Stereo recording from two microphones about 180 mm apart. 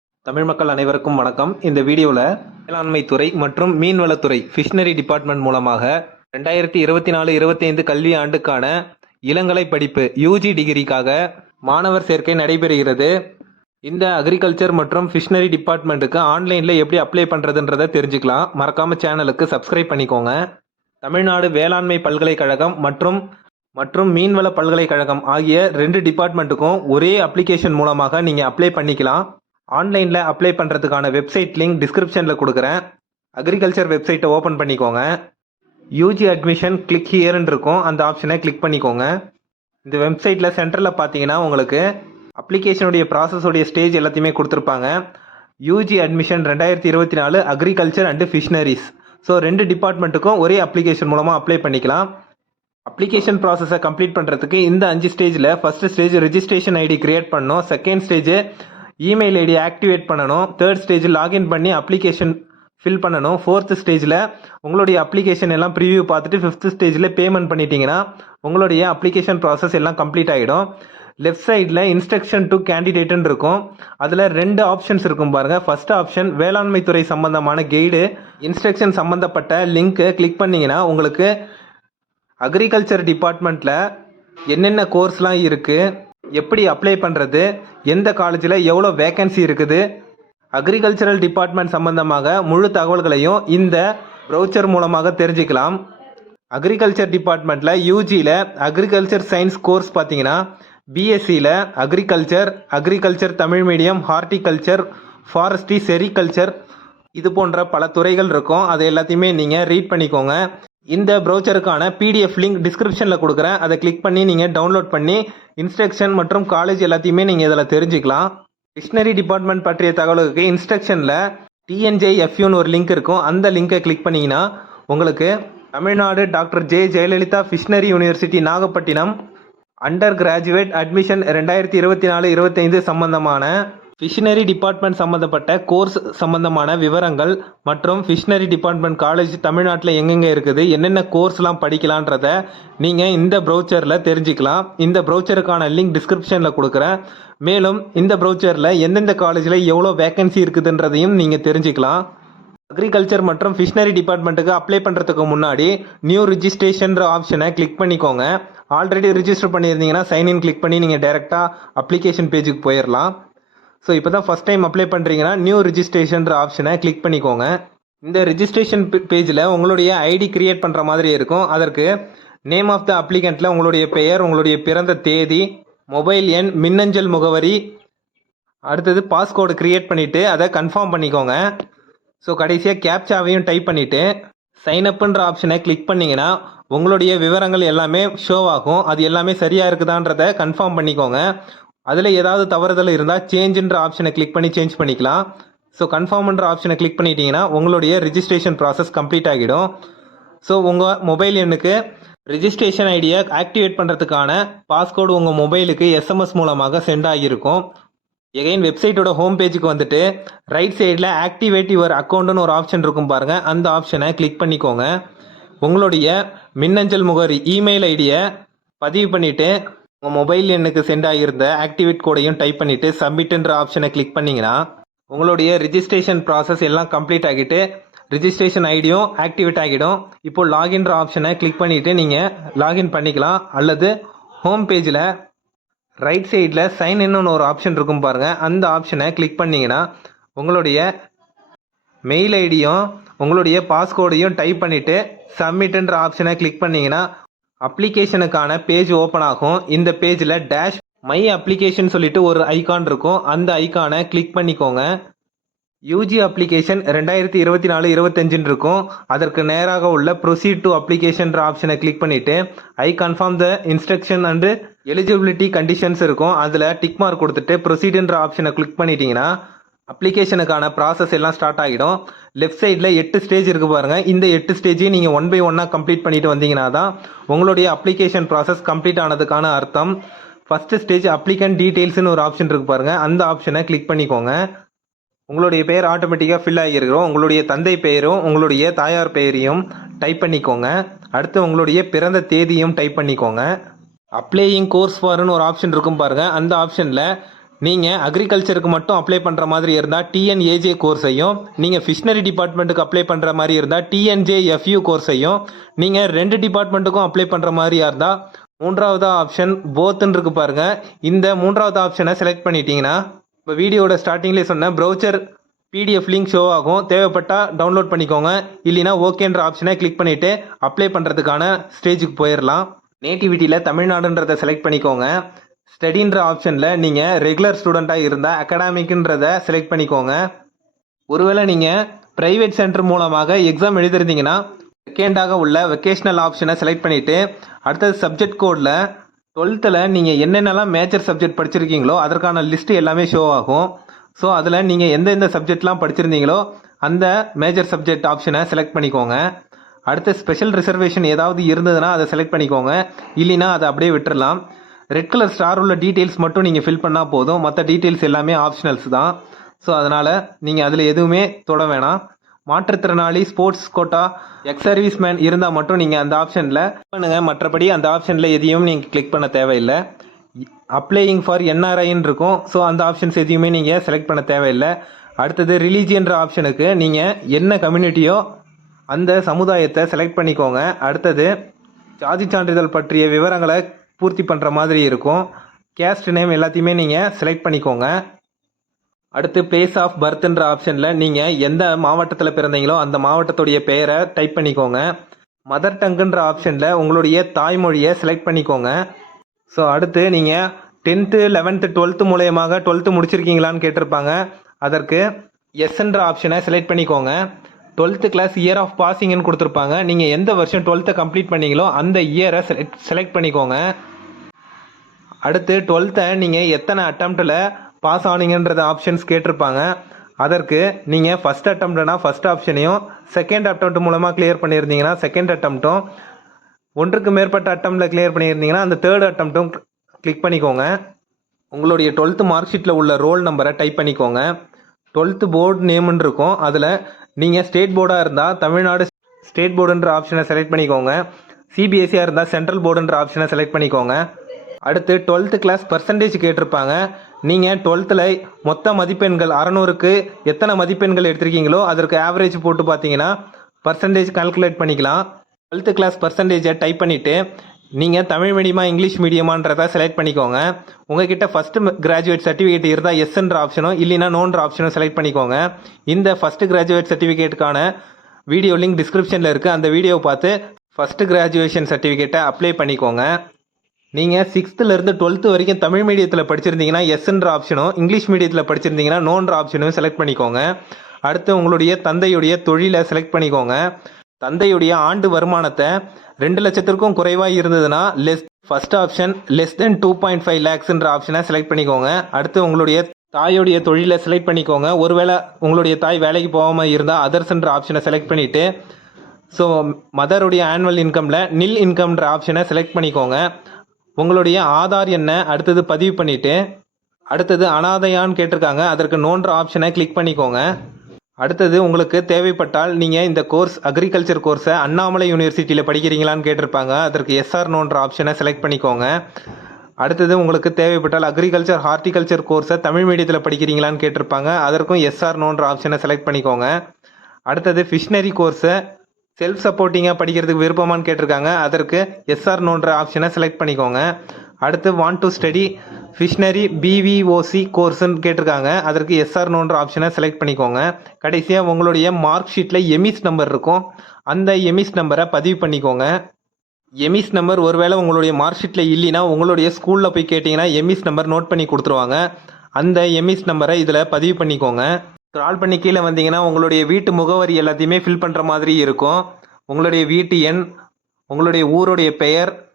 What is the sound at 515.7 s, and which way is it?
A man's voice, 20° right (ahead or behind).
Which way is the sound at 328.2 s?
25° right (ahead or behind).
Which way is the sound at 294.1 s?
35° right (ahead or behind).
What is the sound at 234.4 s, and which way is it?
Speech, 25° right (ahead or behind).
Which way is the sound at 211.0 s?
25° right (ahead or behind).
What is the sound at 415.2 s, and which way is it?
A man's voice, 20° right (ahead or behind).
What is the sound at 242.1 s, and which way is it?
Speech, 20° right (ahead or behind).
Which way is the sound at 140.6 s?
30° right (ahead or behind).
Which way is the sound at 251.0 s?
35° right (ahead or behind).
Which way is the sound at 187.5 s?
30° right (ahead or behind).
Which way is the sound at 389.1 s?
25° right (ahead or behind).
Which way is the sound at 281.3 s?
20° right (ahead or behind).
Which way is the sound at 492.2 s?
20° right (ahead or behind).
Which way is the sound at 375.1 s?
25° right (ahead or behind).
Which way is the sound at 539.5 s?
20° right (ahead or behind).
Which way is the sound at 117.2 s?
25° right (ahead or behind).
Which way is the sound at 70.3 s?
20° right (ahead or behind).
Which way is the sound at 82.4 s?
20° right (ahead or behind).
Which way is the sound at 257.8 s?
20° right (ahead or behind).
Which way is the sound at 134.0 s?
35° right (ahead or behind).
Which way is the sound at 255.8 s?
20° right (ahead or behind).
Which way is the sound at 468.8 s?
20° right (ahead or behind).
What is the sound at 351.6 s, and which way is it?
Speech, 25° right (ahead or behind).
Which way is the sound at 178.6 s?
20° right (ahead or behind).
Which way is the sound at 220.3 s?
30° right (ahead or behind).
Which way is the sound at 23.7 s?
20° right (ahead or behind).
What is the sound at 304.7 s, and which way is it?
A man's voice, 25° right (ahead or behind).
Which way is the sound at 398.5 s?
20° right (ahead or behind).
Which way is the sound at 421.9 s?
15° right (ahead or behind).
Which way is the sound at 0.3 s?
35° right (ahead or behind).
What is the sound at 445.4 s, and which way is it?
A man's voice, 20° right (ahead or behind).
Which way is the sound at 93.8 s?
20° right (ahead or behind).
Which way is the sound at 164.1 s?
25° right (ahead or behind).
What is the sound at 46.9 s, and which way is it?
Speech, 20° right (ahead or behind).